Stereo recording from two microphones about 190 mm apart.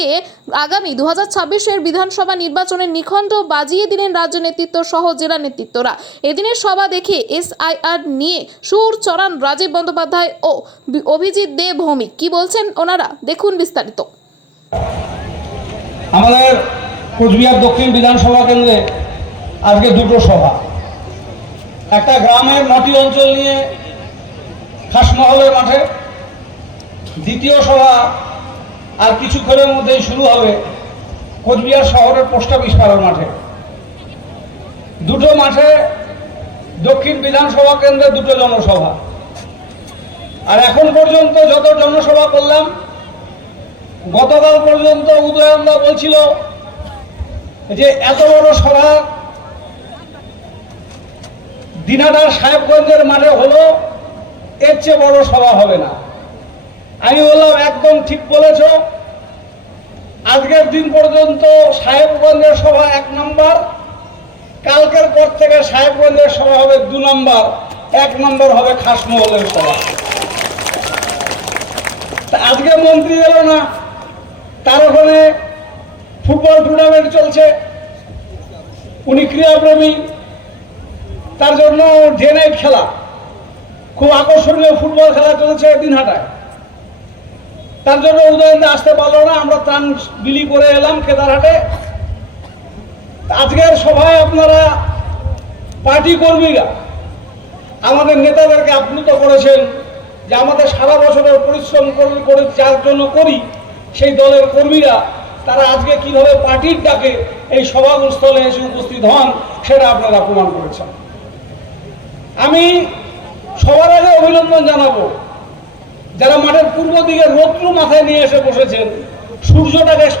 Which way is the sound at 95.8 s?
50° left (ahead or behind).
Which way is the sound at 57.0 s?
50° left (ahead or behind).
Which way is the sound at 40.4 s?
50° left (ahead or behind).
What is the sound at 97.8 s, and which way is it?
A man's voice, 50° left (ahead or behind).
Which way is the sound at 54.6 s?
50° left (ahead or behind).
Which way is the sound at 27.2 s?
45° left (ahead or behind).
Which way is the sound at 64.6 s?
45° left (ahead or behind).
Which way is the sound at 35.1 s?
50° left (ahead or behind).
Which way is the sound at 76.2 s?
50° left (ahead or behind).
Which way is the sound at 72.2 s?
65° left (ahead or behind).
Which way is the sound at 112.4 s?
50° left (ahead or behind).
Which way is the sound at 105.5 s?
50° left (ahead or behind).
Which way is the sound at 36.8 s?
50° left (ahead or behind).